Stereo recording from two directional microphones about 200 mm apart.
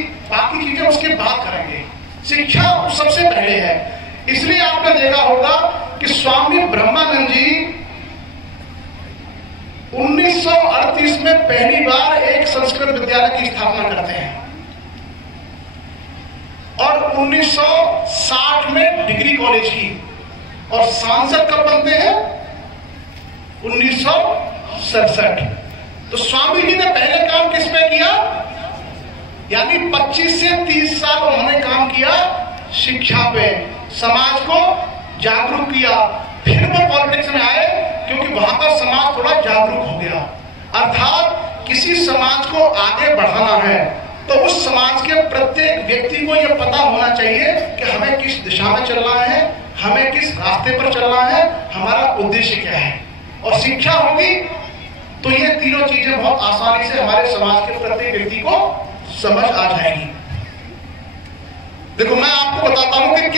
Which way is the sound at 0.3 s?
20° right (ahead or behind).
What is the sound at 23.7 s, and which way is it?
A man's voice, 25° right (ahead or behind).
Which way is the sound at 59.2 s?
20° right (ahead or behind).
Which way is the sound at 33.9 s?
20° right (ahead or behind).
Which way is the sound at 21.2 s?
20° right (ahead or behind).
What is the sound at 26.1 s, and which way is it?
A man's voice, 30° right (ahead or behind).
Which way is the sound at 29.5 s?
30° right (ahead or behind).